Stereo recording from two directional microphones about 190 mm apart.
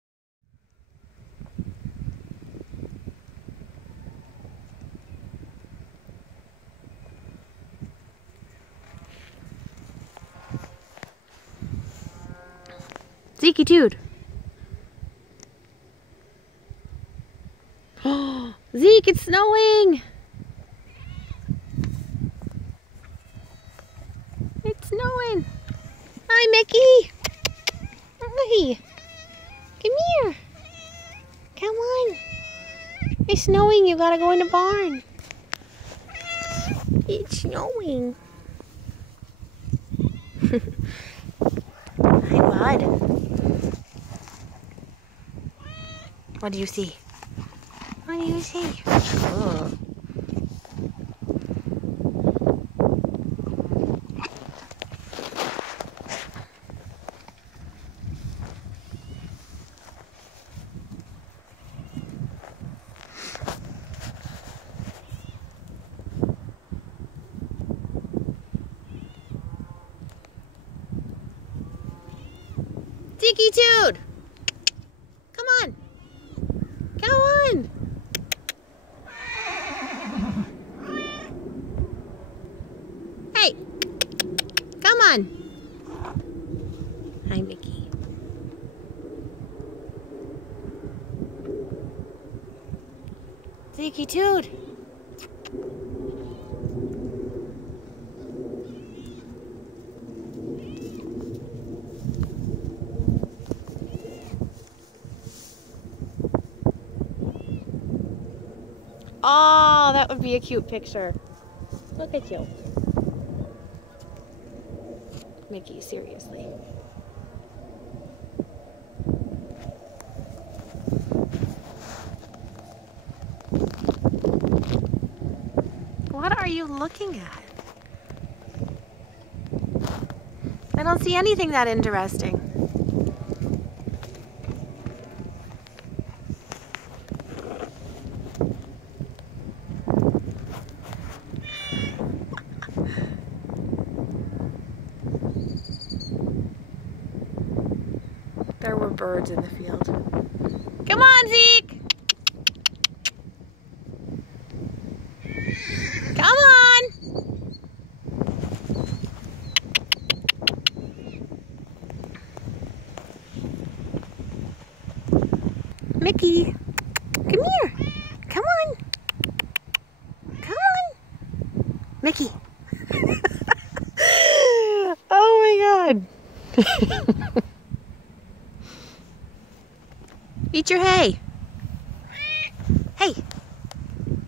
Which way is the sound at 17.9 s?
25° left (ahead or behind).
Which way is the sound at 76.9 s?
50° left (ahead or behind).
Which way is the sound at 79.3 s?
10° right (ahead or behind).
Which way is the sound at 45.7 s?
25° left (ahead or behind).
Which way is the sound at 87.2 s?
45° left (ahead or behind).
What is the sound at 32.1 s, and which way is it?
Cat, 60° right (ahead or behind).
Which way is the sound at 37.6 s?
5° right (ahead or behind).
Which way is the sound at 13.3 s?
5° left (ahead or behind).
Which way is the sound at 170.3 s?
10° right (ahead or behind).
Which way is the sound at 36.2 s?
Centre (ahead or behind).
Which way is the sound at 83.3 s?
50° left (ahead or behind).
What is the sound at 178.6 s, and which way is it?
Snort, 5° right (ahead or behind).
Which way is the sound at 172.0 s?
15° right (ahead or behind).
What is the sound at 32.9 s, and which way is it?
Speech, 5° right (ahead or behind).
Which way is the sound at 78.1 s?
55° left (ahead or behind).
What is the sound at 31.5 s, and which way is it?
Speech, 5° right (ahead or behind).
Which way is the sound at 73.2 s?
45° left (ahead or behind).